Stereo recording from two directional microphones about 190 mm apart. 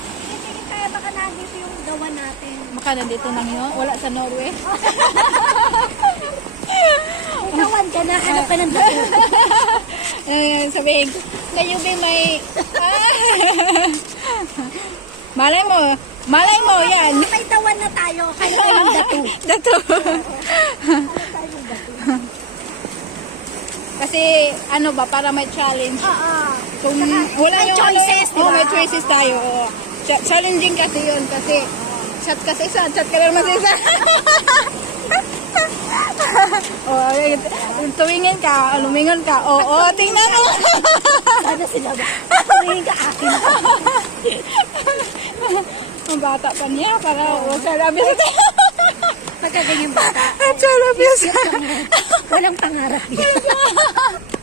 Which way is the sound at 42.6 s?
30° left (ahead or behind).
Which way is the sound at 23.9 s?
20° left (ahead or behind).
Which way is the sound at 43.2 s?
15° left (ahead or behind).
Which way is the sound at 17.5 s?
55° left (ahead or behind).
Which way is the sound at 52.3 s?
45° left (ahead or behind).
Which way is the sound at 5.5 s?
30° left (ahead or behind).